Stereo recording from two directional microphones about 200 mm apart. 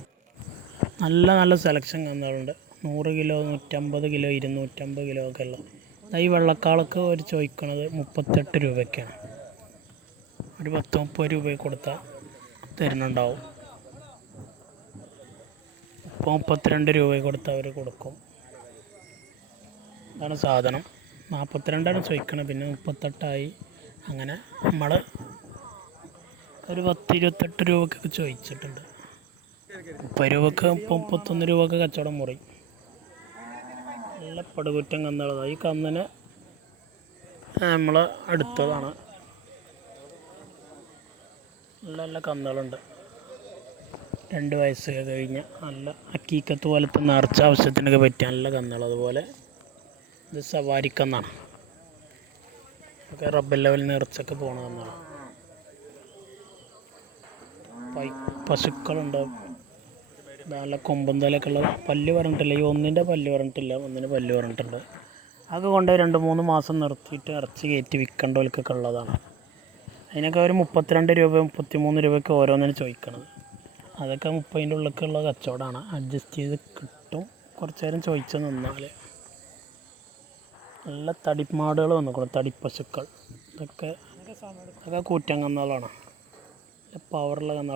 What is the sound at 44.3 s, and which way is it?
Speech, 45° right (ahead or behind).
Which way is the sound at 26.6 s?
50° right (ahead or behind).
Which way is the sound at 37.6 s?
65° right (ahead or behind).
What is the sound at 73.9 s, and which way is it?
Speech, 20° right (ahead or behind).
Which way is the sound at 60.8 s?
50° right (ahead or behind).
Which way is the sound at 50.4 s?
55° right (ahead or behind).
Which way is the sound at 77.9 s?
15° right (ahead or behind).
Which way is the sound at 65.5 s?
25° right (ahead or behind).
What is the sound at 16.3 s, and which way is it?
Speech, 60° right (ahead or behind).